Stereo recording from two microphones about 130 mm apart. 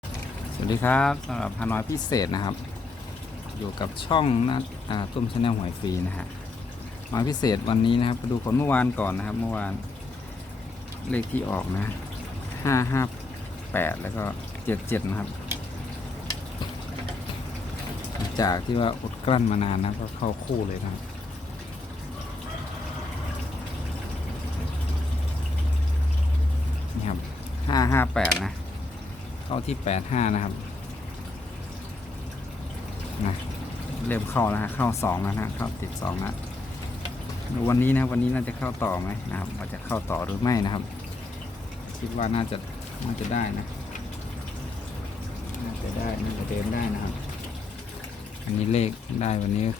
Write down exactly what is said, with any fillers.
สวัสดีครับสำหรับฮานอยพิเศษนะครับอยู่กับช่องนัดตุ้มชาแนลหวยฟรีนะฮะมาพิเศษวันนี้นะครับมาดูผลเมื่อวานก่อนนะครับเมื่อวานเลขที่ออกนะห้าห้าแปดแล้วก็เจ็ดเจ็ดนะครับจากที่ว่าอดกลั้นมานานนะก็เข้าคู่เลยครับนี่ครับห้าห้าแปดนะเข้าที่แปดห้านะครับนะเริ่มเข้าแล้วฮะเข้าสองแล้วนะเข้าติดสองนะวันนี้นะวันนี้น่าจะเข้าต่อไหมนะครับว่าจะเข้าต่อหรือไม่นะครับคิดว่าน่าจะน่าจะได้นะน่าจะได้น่าจะเดินได้นะครับอันนี้เลขได้วันนี้ก็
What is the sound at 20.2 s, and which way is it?
Speech, 65° left (ahead or behind).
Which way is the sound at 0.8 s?
10° left (ahead or behind).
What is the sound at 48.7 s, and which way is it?
Speech, 55° left (ahead or behind).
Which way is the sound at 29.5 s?
55° left (ahead or behind).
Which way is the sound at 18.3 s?
30° left (ahead or behind).